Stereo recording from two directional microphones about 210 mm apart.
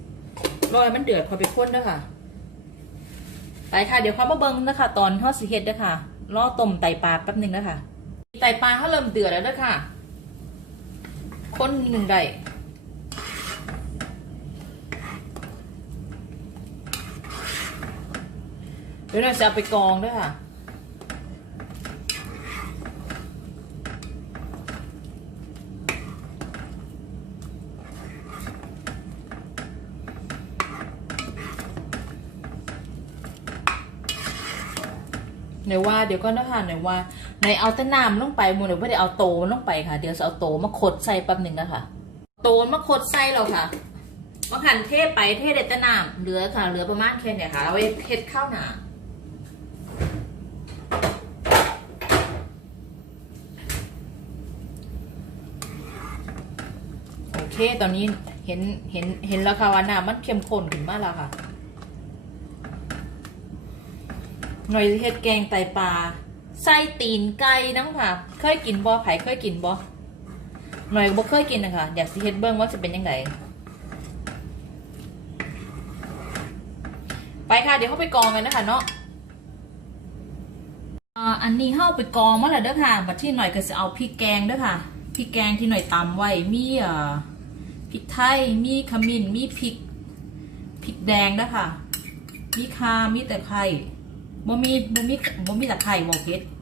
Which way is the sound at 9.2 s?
30° left (ahead or behind).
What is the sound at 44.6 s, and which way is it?
A woman's voice, 40° left (ahead or behind).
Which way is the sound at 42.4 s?
45° left (ahead or behind).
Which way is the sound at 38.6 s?
20° left (ahead or behind).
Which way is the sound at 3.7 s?
40° left (ahead or behind).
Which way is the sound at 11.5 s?
30° left (ahead or behind).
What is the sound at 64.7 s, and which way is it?
A woman's voice, 35° left (ahead or behind).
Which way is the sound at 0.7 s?
55° left (ahead or behind).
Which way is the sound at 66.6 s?
35° left (ahead or behind).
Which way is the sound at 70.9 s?
35° left (ahead or behind).